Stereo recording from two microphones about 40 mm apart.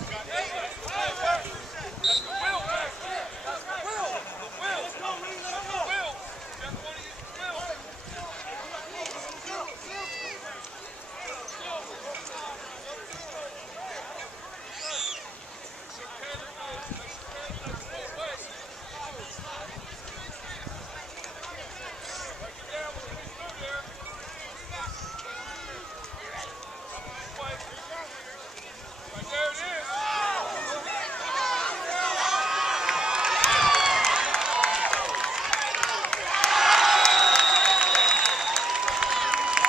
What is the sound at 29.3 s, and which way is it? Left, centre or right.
Vehicle, centre.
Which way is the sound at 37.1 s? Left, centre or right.
Centre.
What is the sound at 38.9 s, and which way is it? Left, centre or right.
Crowd, centre.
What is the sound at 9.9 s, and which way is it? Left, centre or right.
Run, centre.